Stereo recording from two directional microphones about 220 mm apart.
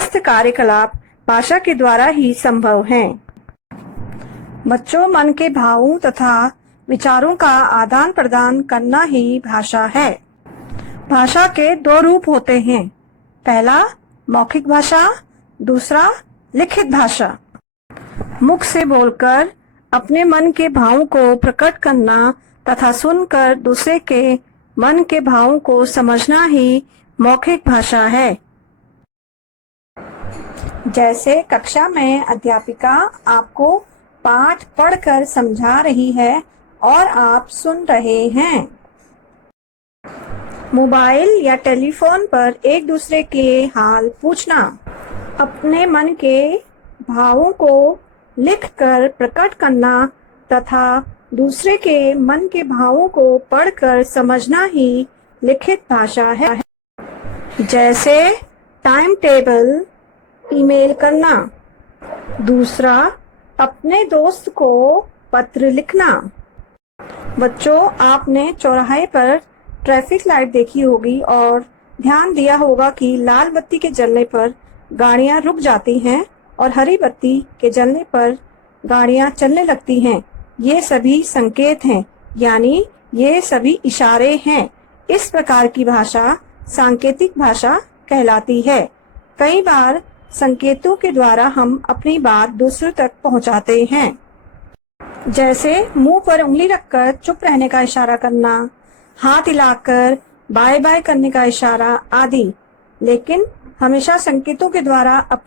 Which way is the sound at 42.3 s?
60° left (ahead or behind).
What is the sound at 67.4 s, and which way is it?
A woman's voice, 50° left (ahead or behind).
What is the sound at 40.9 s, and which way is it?
A woman's voice, 55° left (ahead or behind).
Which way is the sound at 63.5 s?
60° left (ahead or behind).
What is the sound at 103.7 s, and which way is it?
A woman's voice, 55° left (ahead or behind).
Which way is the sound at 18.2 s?
30° right (ahead or behind).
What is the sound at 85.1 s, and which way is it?
A woman's voice, 50° left (ahead or behind).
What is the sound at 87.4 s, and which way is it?
A woman's voice, 55° left (ahead or behind).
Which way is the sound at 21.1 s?
55° left (ahead or behind).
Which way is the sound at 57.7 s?
50° left (ahead or behind).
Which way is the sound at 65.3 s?
60° left (ahead or behind).